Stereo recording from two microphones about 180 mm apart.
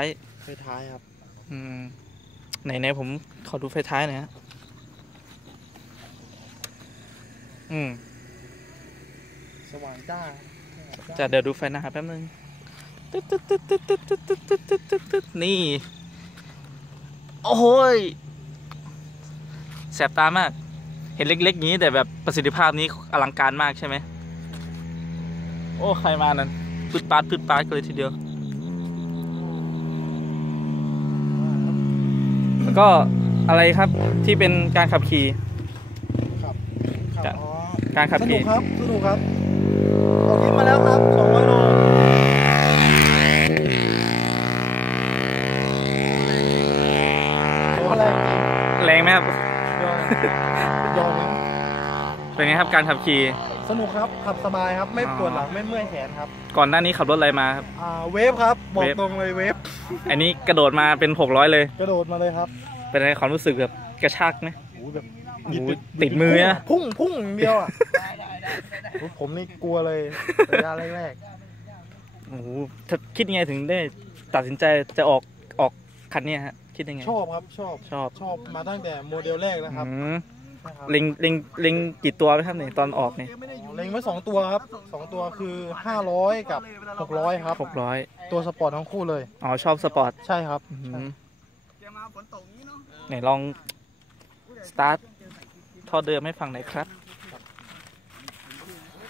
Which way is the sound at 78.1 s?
25° left (ahead or behind).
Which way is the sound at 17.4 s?
Centre (ahead or behind).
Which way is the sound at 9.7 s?
55° right (ahead or behind).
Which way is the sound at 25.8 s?
30° left (ahead or behind).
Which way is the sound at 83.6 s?
5° left (ahead or behind).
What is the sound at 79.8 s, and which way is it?
Speech, 10° right (ahead or behind).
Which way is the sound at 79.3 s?
25° left (ahead or behind).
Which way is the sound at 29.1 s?
30° left (ahead or behind).